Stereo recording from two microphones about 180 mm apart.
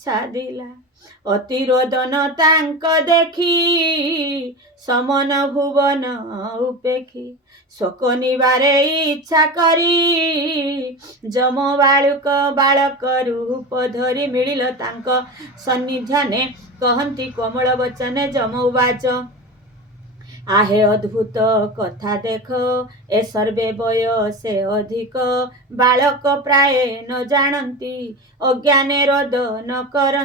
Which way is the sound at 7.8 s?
20° right (ahead or behind).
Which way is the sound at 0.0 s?
20° right (ahead or behind).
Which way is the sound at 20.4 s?
20° right (ahead or behind).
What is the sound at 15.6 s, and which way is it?
Speech, 20° right (ahead or behind).